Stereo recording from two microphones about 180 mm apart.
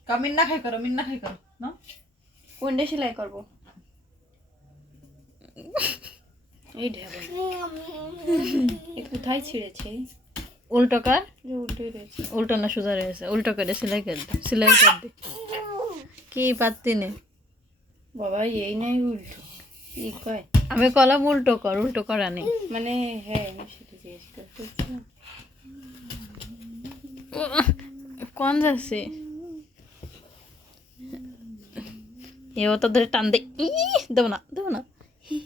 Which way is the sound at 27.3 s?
5° left (ahead or behind).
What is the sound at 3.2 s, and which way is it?
Speech, 15° right (ahead or behind).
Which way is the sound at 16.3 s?
10° right (ahead or behind).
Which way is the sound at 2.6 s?
30° right (ahead or behind).